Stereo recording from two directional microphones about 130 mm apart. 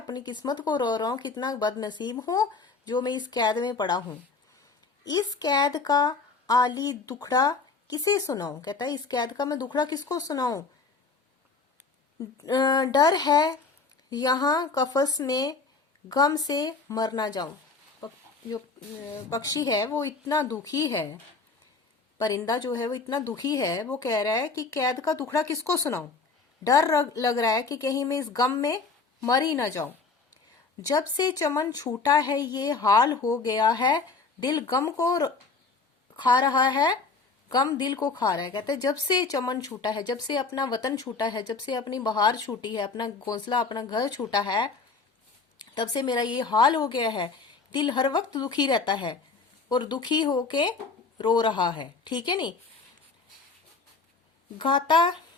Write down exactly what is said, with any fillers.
अपनी किस्मत को रो रहा हूँ, कितना बदनसीब हूँ जो मैं इस कैद में पड़ा हूँ। इस कैद का आली दुखड़ा किसे सुनाऊं? कहता है इस कैद का मैं दुखड़ा किसको सुनाऊं? डर है यहाँ कफस में गम से मर ना जाऊं। जो पक्षी है वो इतना दुखी है, परिंदा जो है वो इतना दुखी है, वो कह रहा है कि कैद का दुखड़ा किसको सुनाऊं, डर लग रहा है कि कहीं मैं इस गम में मर ही ना जाऊं। जब से चमन छूटा है ये हाल हो गया है, दिल गम को खा रहा है, गम दिल को खा रहा है। कहते हैं जब से चमन छूटा है, जब से अपना वतन छूटा है, जब से अपनी बहार छूटी है, अपना घोंसला अपना घर छूटा है, तब से मेरा ये हाल हो गया है। दिल हर वक्त दुखी रहता है और दुखी होके रो रहा है। ठीक है नी। गाता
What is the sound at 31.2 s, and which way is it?
A woman's voice, 25° left (ahead or behind).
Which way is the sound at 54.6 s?
35° left (ahead or behind).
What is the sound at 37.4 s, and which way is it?
A woman's voice, 30° left (ahead or behind).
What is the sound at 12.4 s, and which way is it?
Speech, 30° left (ahead or behind).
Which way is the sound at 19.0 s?
25° left (ahead or behind).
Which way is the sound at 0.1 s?
35° left (ahead or behind).